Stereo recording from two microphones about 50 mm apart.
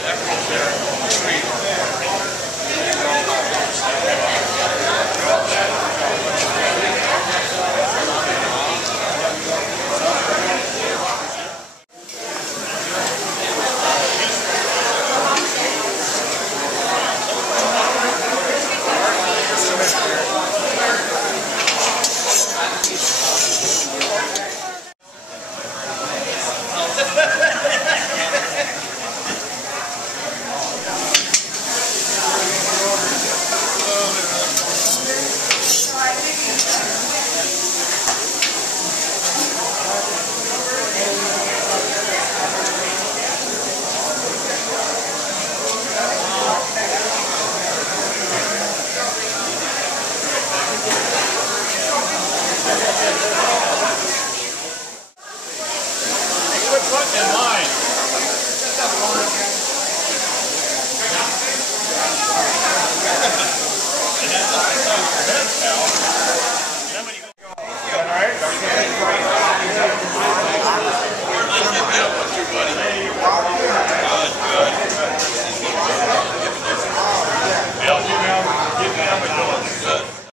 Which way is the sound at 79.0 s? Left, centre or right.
Centre.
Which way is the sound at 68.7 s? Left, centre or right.
Right.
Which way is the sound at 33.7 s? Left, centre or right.
Centre.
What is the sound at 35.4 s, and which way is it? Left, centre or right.
Stir, centre.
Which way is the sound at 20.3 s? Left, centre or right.
Centre.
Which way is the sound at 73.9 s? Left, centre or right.
Centre.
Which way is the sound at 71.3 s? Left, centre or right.
Right.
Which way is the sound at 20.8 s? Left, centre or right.
Centre.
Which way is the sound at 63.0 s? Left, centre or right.
Centre.